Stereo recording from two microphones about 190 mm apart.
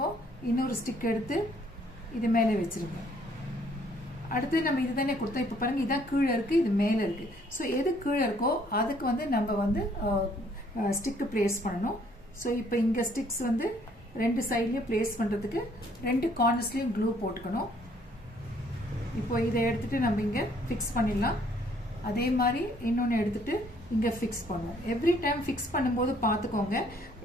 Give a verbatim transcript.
இன்னொரு ஸ்டிக் எடுத்து இது மேலே வச்சிருங்க. அடுத்து நம்ம இது தானே கொடுத்தோம். இப்போ பாருங்கள் இதான் கீழே இருக்குது, இது மேலே இருக்குது. ஸோ எது கீழே இருக்கோ அதுக்கு வந்து நம்ம வந்து ஸ்டிக்கு ப்ளேஸ் பண்ணணும். ஸோ இப்போ இங்கே ஸ்டிக்ஸ் வந்து ரெண்டு சைட்லேயும் ப்ளேஸ் பண்ணுறதுக்கு ரெண்டு கார்னர்ஸ்லேயும் க்ளூ போட்டுக்கணும். இப்போ இதை எடுத்துகிட்டு நம்ம இங்கே ஃபிக்ஸ் பண்ணிடலாம். அதே மாதிரி இன்னொன்று எடுத்துகிட்டு இங்கே ஃபிக்ஸ் பண்ணுவோம். எவ்ரி டைம் ஃபிக்ஸ் பண்ணும்போது பார்த்துக்கோங்க,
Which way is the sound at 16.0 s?
55° left (ahead or behind).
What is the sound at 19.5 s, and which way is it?
A woman's voice, 50° left (ahead or behind).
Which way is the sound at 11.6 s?
50° left (ahead or behind).